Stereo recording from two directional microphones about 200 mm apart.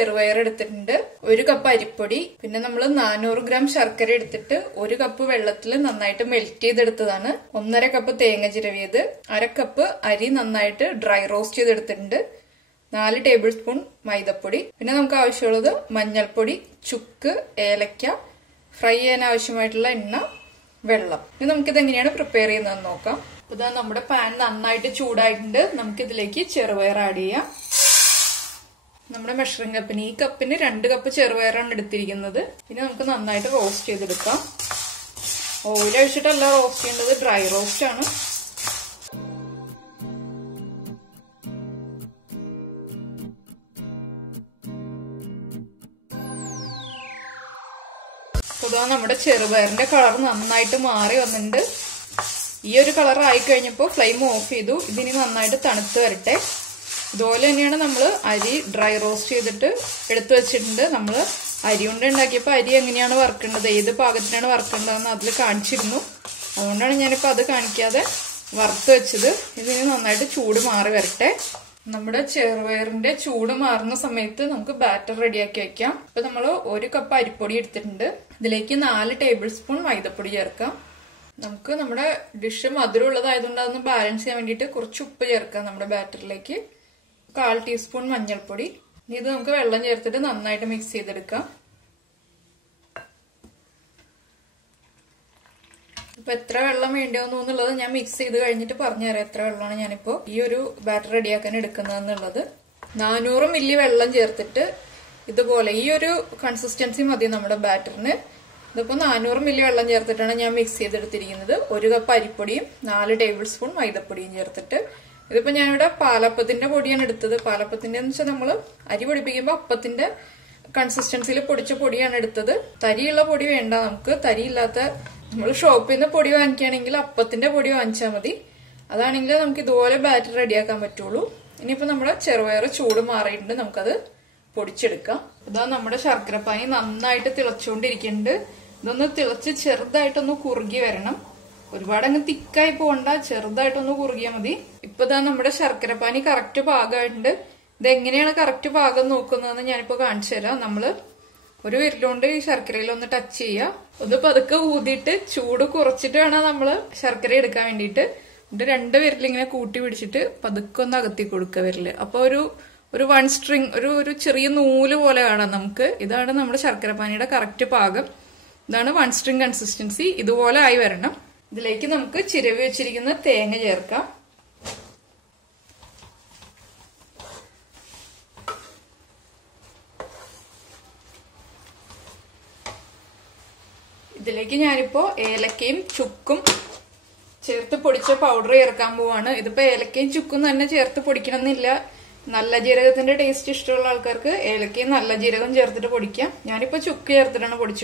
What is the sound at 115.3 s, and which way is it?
A woman's voice, 45° right (ahead or behind).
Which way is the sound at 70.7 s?
45° right (ahead or behind).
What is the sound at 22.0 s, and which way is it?
A woman's voice, 45° right (ahead or behind).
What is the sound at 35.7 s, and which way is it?
A woman's voice, 35° right (ahead or behind).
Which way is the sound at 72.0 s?
45° right (ahead or behind).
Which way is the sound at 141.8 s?
40° right (ahead or behind).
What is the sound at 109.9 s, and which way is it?
A woman's voice, 45° right (ahead or behind).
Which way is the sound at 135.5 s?
40° right (ahead or behind).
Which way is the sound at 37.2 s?
40° right (ahead or behind).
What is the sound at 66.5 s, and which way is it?
Stir, 40° right (ahead or behind).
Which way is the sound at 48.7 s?
40° right (ahead or behind).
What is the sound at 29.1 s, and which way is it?
A woman's voice, 40° right (ahead or behind).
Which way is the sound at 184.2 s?
40° right (ahead or behind).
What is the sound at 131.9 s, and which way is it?
A woman's voice, 45° right (ahead or behind).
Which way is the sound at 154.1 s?
45° right (ahead or behind).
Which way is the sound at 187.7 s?
35° right (ahead or behind).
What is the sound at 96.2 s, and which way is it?
A woman's voice, 45° right (ahead or behind).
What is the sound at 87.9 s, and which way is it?
A woman's voice, 40° right (ahead or behind).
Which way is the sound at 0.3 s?
45° right (ahead or behind).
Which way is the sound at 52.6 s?
40° right (ahead or behind).